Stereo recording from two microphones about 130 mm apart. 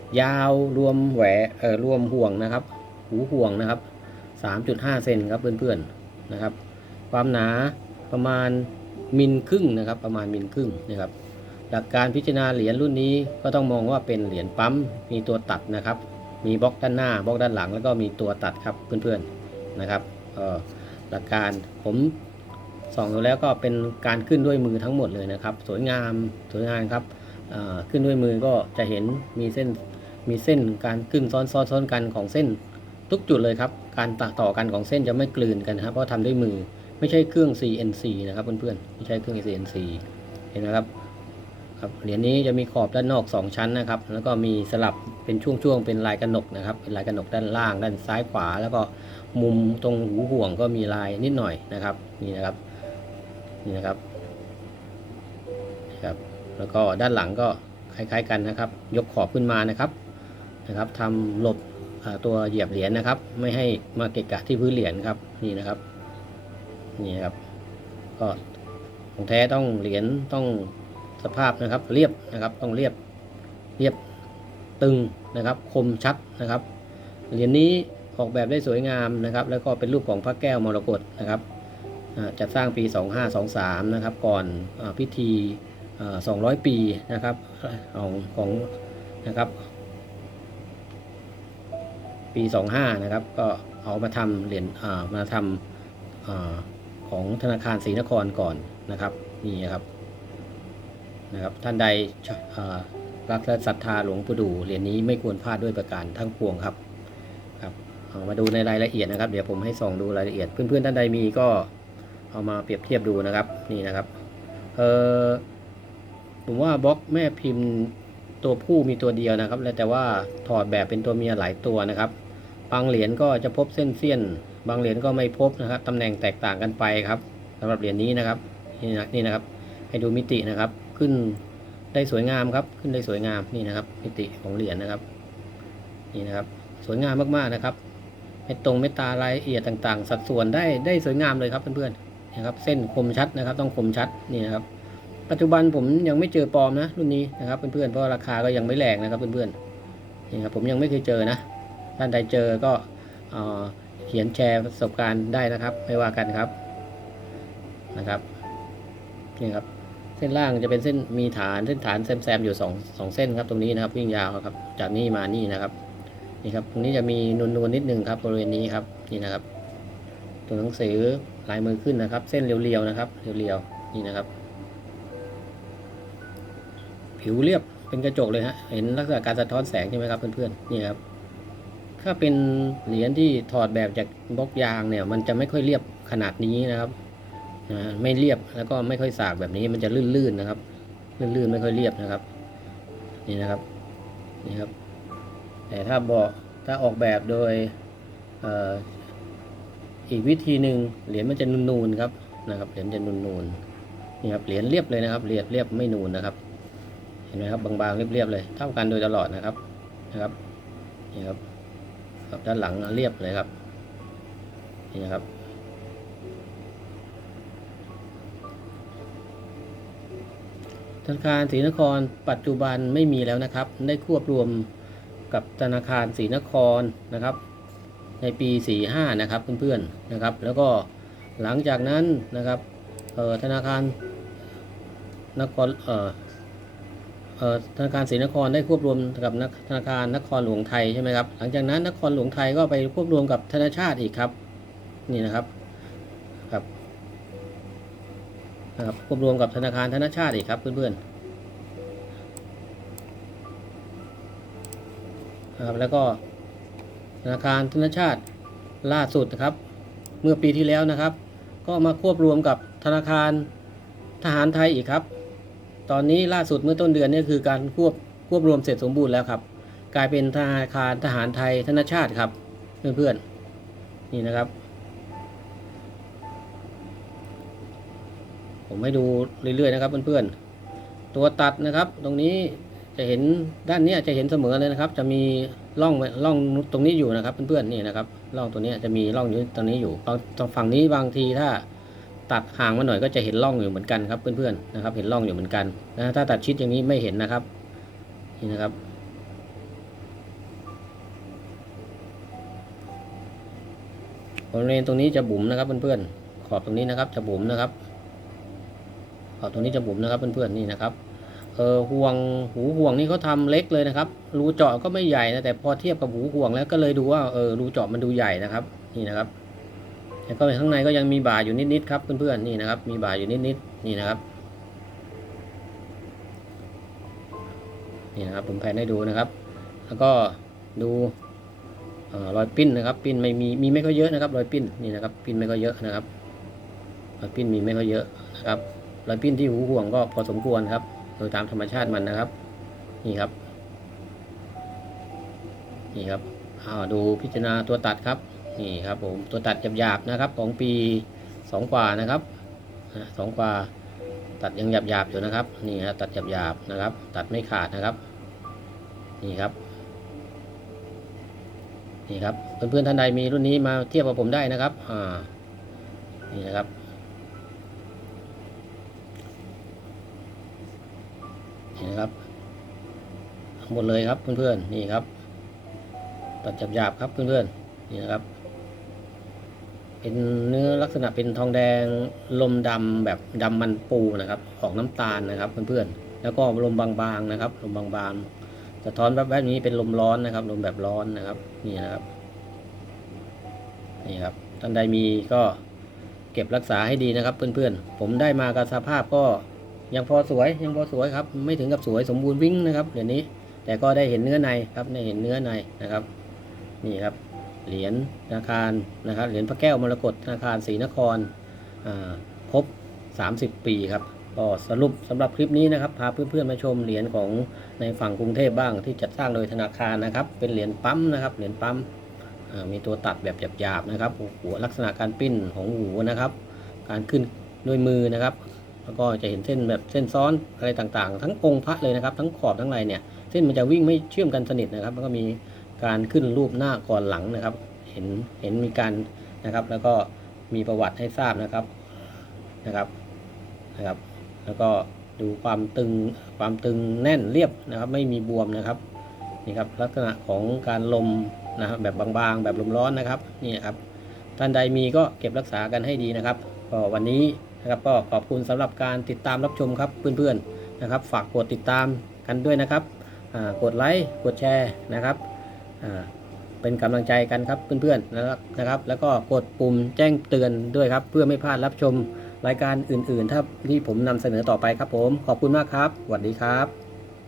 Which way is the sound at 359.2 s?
5° left (ahead or behind).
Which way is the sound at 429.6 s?
5° left (ahead or behind).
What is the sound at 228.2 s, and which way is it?
Speech, 5° right (ahead or behind).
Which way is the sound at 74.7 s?
5° left (ahead or behind).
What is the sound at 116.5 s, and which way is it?
Speech, 10° left (ahead or behind).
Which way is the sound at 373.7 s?
5° left (ahead or behind).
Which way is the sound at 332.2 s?
Centre (ahead or behind).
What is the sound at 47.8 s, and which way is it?
Speech, centre (ahead or behind).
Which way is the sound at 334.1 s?
10° left (ahead or behind).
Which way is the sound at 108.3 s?
5° right (ahead or behind).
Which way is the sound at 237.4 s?
Centre (ahead or behind).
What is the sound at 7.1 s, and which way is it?
Speech, 10° right (ahead or behind).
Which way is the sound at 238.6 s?
Centre (ahead or behind).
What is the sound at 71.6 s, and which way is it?
A man's voice, 5° left (ahead or behind).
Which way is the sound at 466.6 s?
10° left (ahead or behind).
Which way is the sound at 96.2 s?
5° left (ahead or behind).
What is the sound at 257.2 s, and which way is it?
A man's voice, centre (ahead or behind).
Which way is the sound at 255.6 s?
5° left (ahead or behind).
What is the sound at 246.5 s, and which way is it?
A man's voice, centre (ahead or behind).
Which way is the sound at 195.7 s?
15° left (ahead or behind).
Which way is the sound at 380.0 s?
5° left (ahead or behind).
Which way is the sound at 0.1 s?
5° left (ahead or behind).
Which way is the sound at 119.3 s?
5° left (ahead or behind).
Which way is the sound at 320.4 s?
10° left (ahead or behind).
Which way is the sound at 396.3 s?
5° right (ahead or behind).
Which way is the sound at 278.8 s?
5° left (ahead or behind).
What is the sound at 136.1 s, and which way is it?
Speech, 5° left (ahead or behind).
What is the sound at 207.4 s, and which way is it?
A man's voice, 5° left (ahead or behind).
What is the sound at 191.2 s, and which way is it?
A man's voice, centre (ahead or behind).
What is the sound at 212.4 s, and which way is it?
A man's voice, 5° left (ahead or behind).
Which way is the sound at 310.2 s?
Centre (ahead or behind).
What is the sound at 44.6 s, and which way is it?
Speech, 10° right (ahead or behind).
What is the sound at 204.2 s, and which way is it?
A man's voice, 5° left (ahead or behind).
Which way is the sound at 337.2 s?
5° left (ahead or behind).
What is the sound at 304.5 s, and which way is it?
Speech, centre (ahead or behind).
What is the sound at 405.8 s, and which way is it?
Speech, centre (ahead or behind).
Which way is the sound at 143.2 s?
5° left (ahead or behind).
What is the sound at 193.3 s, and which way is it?
A man's voice, centre (ahead or behind).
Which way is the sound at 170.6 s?
Centre (ahead or behind).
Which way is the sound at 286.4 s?
Centre (ahead or behind).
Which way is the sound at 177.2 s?
5° left (ahead or behind).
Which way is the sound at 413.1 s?
Centre (ahead or behind).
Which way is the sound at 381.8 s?
5° left (ahead or behind).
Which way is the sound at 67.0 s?
Centre (ahead or behind).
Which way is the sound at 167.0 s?
5° left (ahead or behind).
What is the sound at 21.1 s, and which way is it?
Speech, 5° right (ahead or behind).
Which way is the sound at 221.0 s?
5° left (ahead or behind).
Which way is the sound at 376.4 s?
5° left (ahead or behind).